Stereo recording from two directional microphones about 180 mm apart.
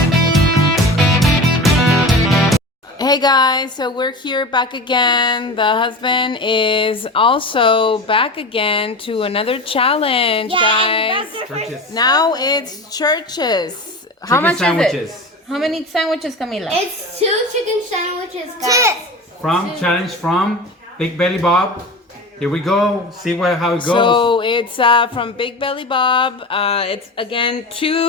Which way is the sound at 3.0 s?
20° left (ahead or behind).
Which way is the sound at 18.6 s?
15° right (ahead or behind).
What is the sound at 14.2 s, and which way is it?
A man's voice, 15° left (ahead or behind).